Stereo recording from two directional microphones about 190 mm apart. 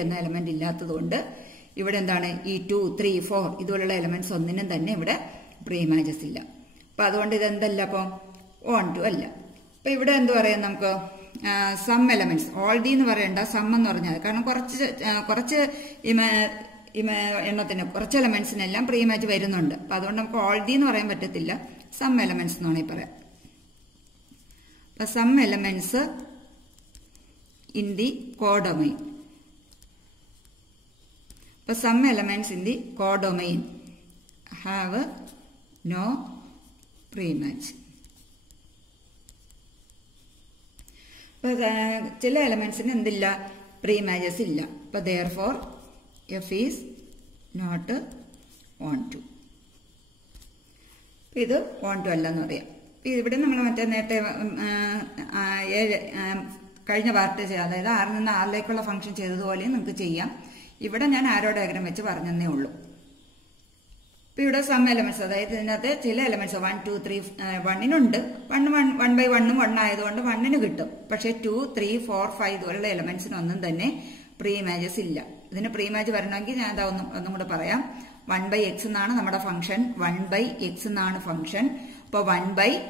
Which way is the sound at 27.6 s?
50° right (ahead or behind).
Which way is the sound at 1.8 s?
45° right (ahead or behind).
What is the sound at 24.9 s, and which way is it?
A woman's voice, 50° right (ahead or behind).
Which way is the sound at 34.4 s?
45° right (ahead or behind).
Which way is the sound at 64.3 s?
50° right (ahead or behind).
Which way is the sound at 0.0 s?
45° right (ahead or behind).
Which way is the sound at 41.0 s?
45° right (ahead or behind).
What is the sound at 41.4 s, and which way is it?
A woman's voice, 40° right (ahead or behind).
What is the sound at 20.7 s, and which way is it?
A woman's voice, 50° right (ahead or behind).